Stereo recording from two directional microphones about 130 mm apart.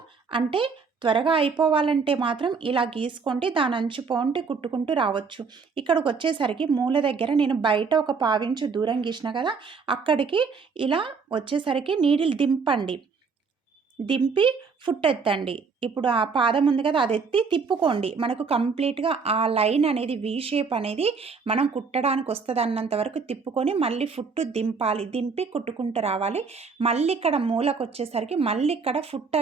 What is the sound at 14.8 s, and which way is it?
A woman's voice, 40° right (ahead or behind).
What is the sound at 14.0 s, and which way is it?
A woman's voice, 40° right (ahead or behind).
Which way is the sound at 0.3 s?
40° right (ahead or behind).